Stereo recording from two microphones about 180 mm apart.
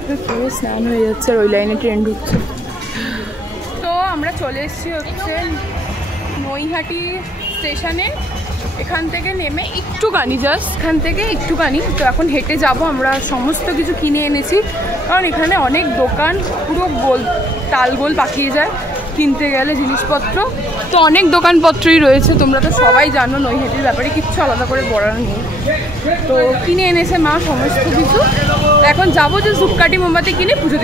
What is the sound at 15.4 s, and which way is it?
Speech, 15° left (ahead or behind).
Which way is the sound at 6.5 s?
15° left (ahead or behind).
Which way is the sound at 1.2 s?
15° right (ahead or behind).